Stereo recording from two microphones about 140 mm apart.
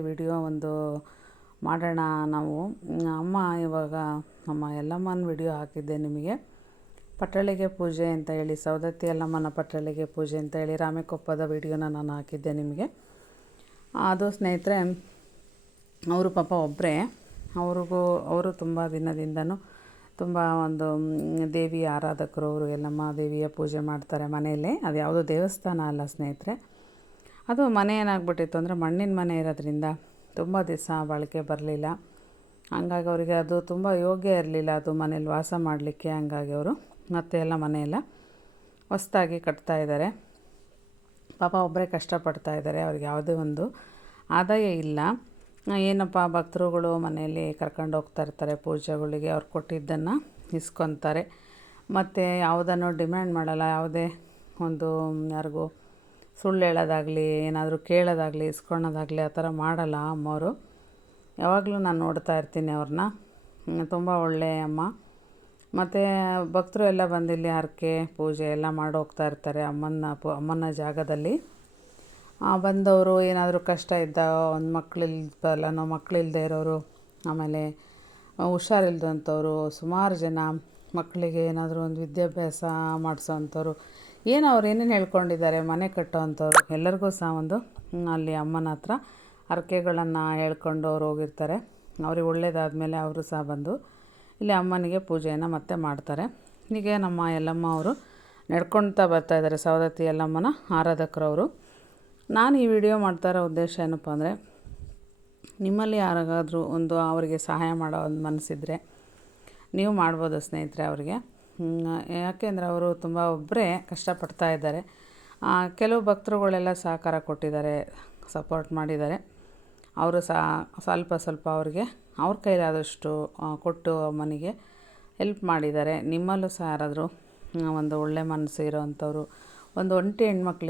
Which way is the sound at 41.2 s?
20° left (ahead or behind).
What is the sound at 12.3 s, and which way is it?
Speech, 25° left (ahead or behind).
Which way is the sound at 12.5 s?
10° left (ahead or behind).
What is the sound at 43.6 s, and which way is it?
Speech, 15° left (ahead or behind).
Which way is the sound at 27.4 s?
10° left (ahead or behind).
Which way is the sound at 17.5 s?
20° left (ahead or behind).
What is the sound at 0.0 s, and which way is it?
Speech, 15° left (ahead or behind).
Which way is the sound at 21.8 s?
15° left (ahead or behind).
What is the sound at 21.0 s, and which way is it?
Speech, 25° left (ahead or behind).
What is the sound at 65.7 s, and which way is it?
Speech, 15° left (ahead or behind).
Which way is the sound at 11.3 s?
20° left (ahead or behind).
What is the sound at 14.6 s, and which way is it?
Speech, 35° left (ahead or behind).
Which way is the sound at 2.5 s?
Centre (ahead or behind).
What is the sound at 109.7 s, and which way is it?
Speech, 15° left (ahead or behind).